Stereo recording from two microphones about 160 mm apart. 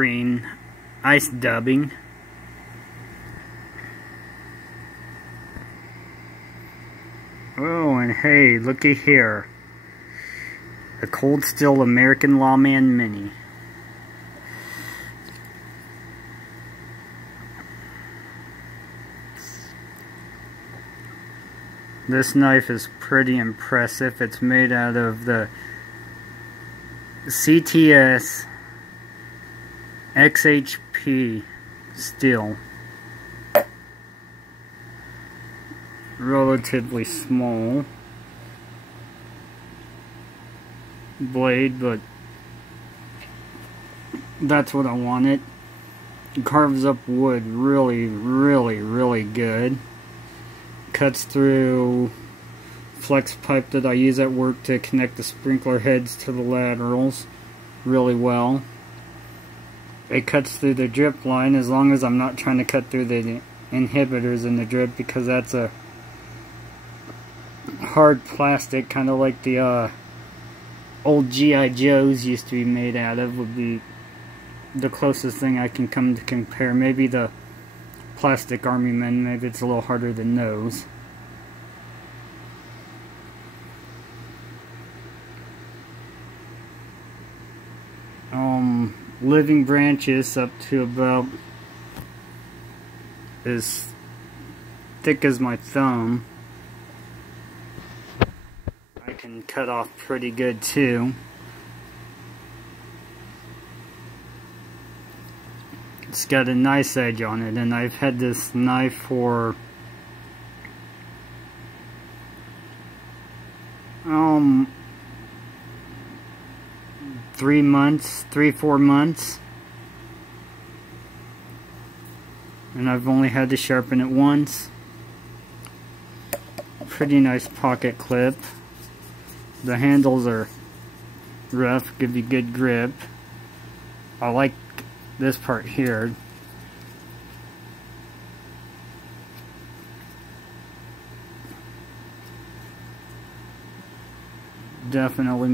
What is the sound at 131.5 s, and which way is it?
Speech, 5° right (ahead or behind).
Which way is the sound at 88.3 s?
45° right (ahead or behind).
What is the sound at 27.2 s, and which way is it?
Speech, centre (ahead or behind).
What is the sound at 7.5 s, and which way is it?
Speech, 15° right (ahead or behind).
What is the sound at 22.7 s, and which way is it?
Speech, centre (ahead or behind).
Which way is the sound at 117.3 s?
Centre (ahead or behind).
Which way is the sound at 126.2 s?
Centre (ahead or behind).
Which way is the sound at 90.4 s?
50° right (ahead or behind).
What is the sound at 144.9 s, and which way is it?
Speech, centre (ahead or behind).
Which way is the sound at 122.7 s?
Centre (ahead or behind).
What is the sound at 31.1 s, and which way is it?
Speech, 35° right (ahead or behind).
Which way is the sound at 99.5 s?
Centre (ahead or behind).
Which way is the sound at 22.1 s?
25° right (ahead or behind).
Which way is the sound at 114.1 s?
Centre (ahead or behind).